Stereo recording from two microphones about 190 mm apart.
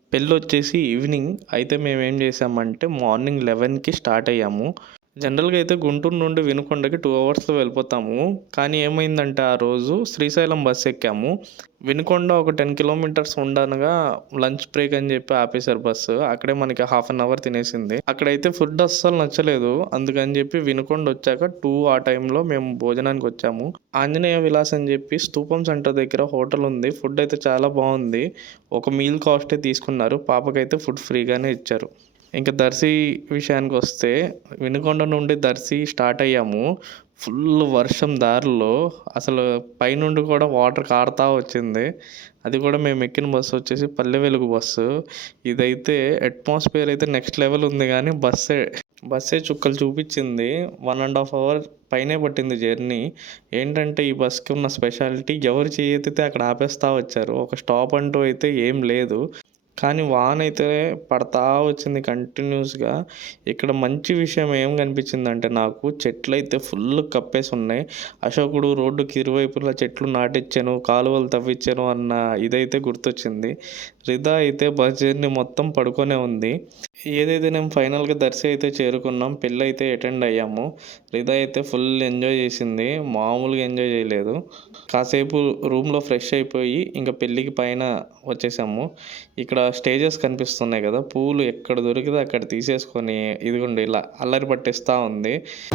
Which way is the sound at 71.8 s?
40° right (ahead or behind).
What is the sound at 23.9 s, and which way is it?
Speech, 45° right (ahead or behind).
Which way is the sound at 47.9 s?
45° right (ahead or behind).